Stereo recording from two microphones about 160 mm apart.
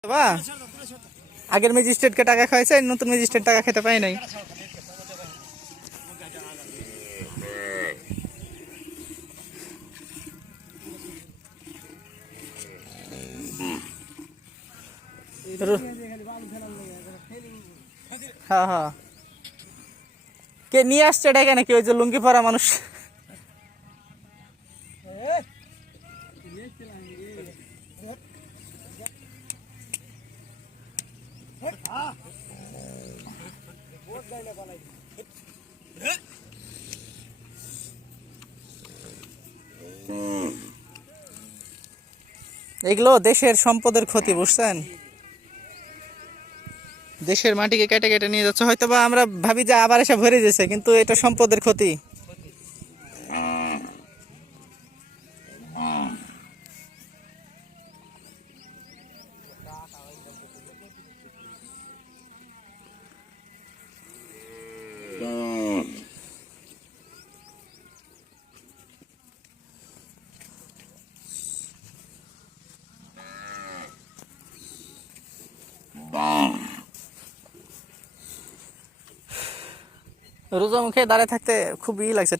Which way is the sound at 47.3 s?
Centre (ahead or behind).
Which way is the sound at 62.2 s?
50° right (ahead or behind).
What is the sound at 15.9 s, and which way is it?
Snake, 55° left (ahead or behind).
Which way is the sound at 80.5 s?
35° right (ahead or behind).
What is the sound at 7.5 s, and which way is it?
Livestock, 5° right (ahead or behind).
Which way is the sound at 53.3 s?
50° left (ahead or behind).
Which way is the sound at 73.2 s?
65° right (ahead or behind).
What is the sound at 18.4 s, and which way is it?
Speech, 20° right (ahead or behind).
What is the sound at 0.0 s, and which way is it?
Speech, 10° right (ahead or behind).